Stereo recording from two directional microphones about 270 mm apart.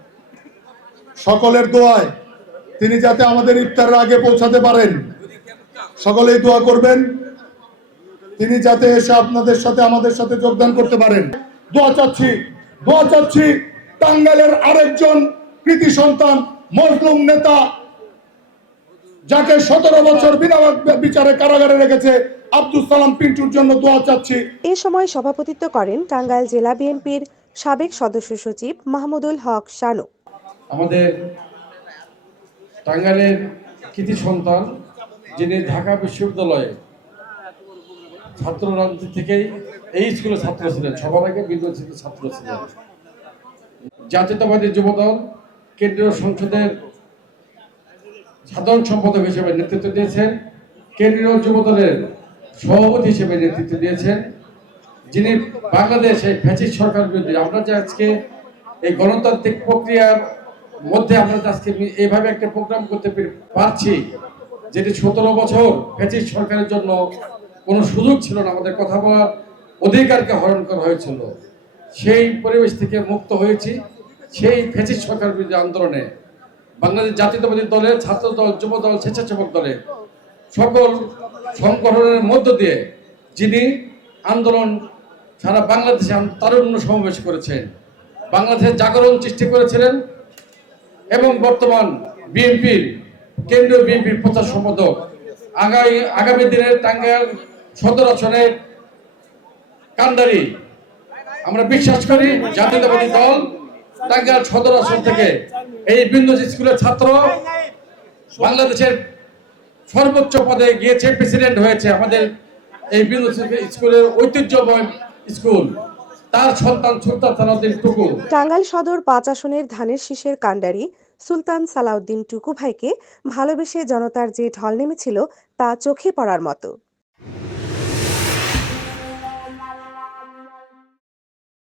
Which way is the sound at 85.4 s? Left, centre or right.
Right.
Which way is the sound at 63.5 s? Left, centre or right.
Right.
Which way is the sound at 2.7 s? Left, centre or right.
Centre.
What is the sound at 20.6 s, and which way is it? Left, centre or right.
Speech, right.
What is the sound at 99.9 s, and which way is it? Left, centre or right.
A man's voice, right.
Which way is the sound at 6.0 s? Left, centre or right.
Centre.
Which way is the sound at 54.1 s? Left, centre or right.
Right.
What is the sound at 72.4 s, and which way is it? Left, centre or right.
A man's voice, right.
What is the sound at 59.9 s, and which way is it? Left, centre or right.
A man's voice, right.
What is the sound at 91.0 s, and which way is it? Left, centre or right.
A man's voice, right.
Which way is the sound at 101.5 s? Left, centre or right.
Right.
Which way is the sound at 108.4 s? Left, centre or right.
Right.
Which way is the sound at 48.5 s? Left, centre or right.
Right.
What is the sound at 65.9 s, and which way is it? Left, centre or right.
A man's voice, right.